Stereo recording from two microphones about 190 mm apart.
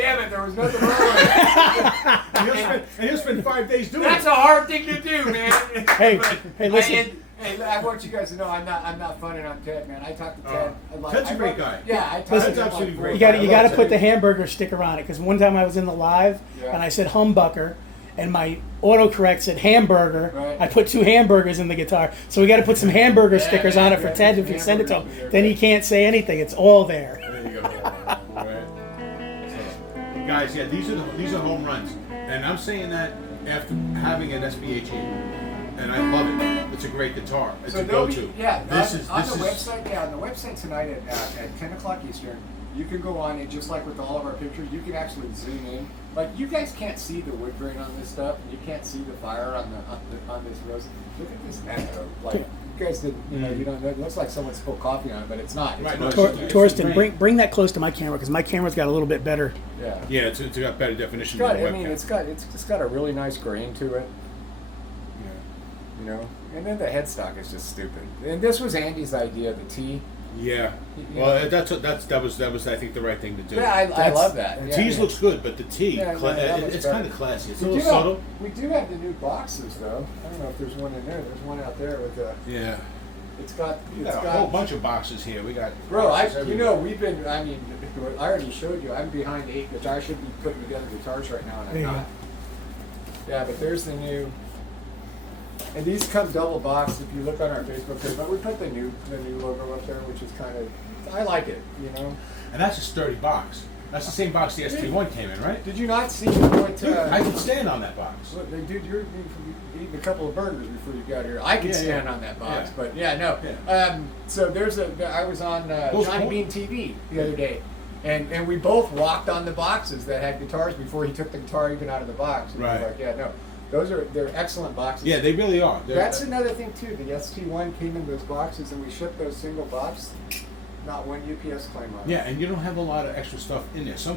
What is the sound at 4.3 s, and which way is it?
A woman's voice, 5° left (ahead or behind).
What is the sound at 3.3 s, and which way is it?
Speech, 80° left.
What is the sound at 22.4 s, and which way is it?
Speech, 50° left (ahead or behind).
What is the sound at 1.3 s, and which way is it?
Laughter, 35° left (ahead or behind).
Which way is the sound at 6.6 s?
35° left (ahead or behind).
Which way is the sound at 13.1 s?
45° left (ahead or behind).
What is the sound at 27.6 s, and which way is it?
Chuckle, 30° left (ahead or behind).